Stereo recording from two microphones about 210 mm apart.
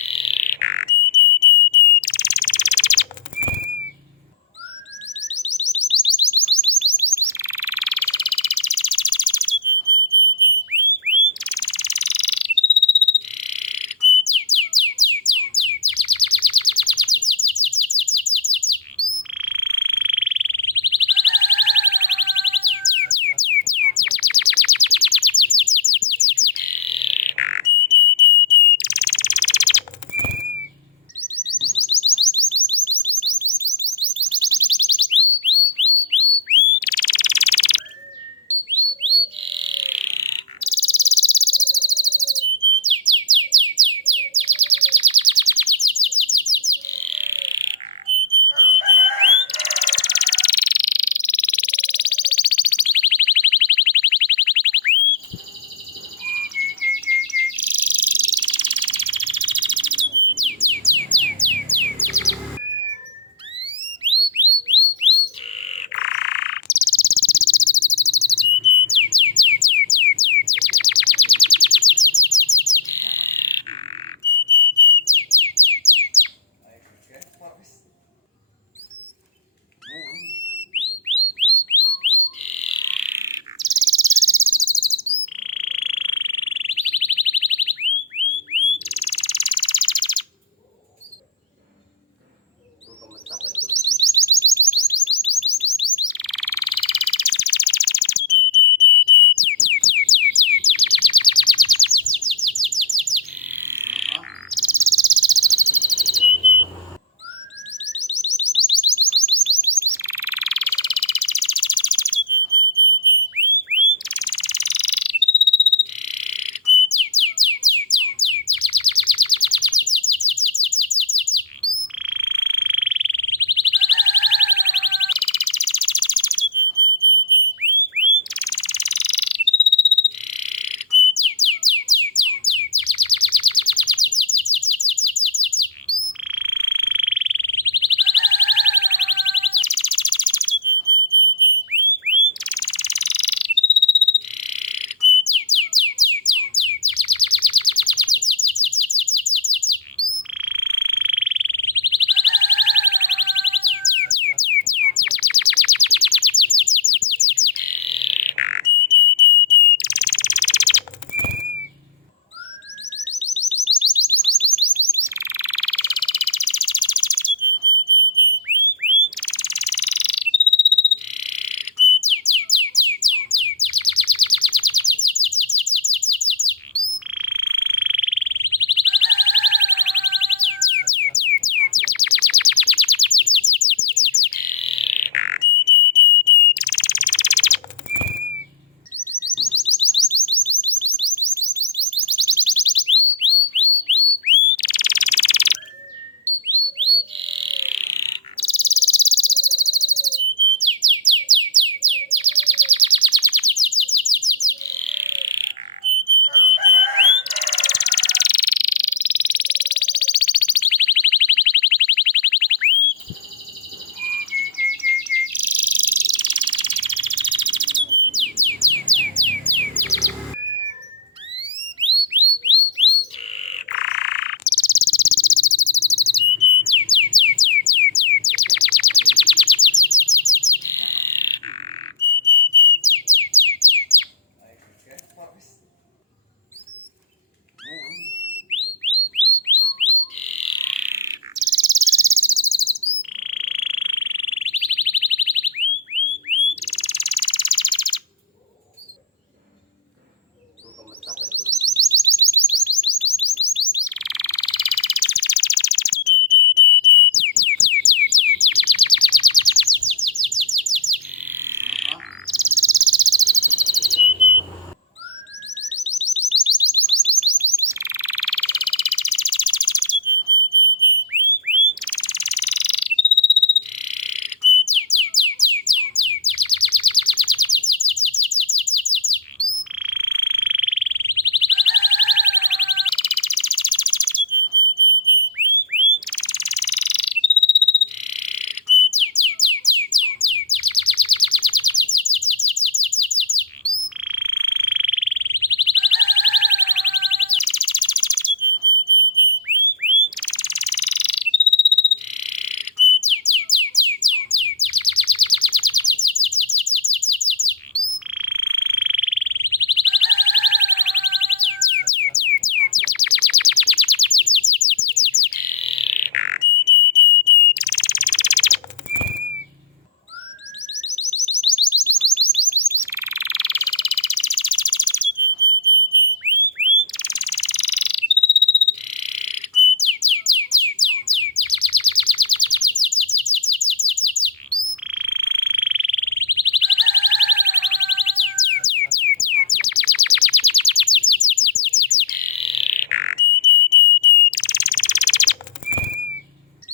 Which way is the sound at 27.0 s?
30° left (ahead or behind).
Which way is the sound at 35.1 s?
25° left (ahead or behind).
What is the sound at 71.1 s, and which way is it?
Bird, 25° left (ahead or behind).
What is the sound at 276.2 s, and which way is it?
Bird, 25° left (ahead or behind).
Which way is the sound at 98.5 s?
45° left (ahead or behind).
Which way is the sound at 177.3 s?
15° right (ahead or behind).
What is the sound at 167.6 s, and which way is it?
Fire alarm, 10° right (ahead or behind).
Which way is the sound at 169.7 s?
30° left (ahead or behind).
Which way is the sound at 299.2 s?
10° right (ahead or behind).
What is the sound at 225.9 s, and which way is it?
Bird, 25° left (ahead or behind).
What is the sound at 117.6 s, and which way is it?
Music, 20° left (ahead or behind).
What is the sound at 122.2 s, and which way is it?
Frog, 15° right (ahead or behind).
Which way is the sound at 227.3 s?
40° left (ahead or behind).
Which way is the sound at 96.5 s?
20° left (ahead or behind).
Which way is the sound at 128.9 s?
30° left (ahead or behind).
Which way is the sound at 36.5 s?
45° left (ahead or behind).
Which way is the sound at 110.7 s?
20° left (ahead or behind).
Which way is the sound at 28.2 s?
50° left (ahead or behind).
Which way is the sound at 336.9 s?
10° left (ahead or behind).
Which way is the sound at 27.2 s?
50° left (ahead or behind).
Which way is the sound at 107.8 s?
35° left (ahead or behind).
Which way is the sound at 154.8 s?
40° left (ahead or behind).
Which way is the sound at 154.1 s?
55° left (ahead or behind).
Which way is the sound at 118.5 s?
25° left (ahead or behind).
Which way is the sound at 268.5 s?
25° left (ahead or behind).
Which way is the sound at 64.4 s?
20° left (ahead or behind).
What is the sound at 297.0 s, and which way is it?
Alarm, 30° left (ahead or behind).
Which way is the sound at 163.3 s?
30° left (ahead or behind).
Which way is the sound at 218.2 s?
10° left (ahead or behind).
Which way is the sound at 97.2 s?
55° left (ahead or behind).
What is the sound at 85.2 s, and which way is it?
Frog, 35° left (ahead or behind).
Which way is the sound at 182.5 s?
25° left (ahead or behind).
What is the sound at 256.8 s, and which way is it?
Music, 55° left (ahead or behind).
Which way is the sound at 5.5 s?
35° left (ahead or behind).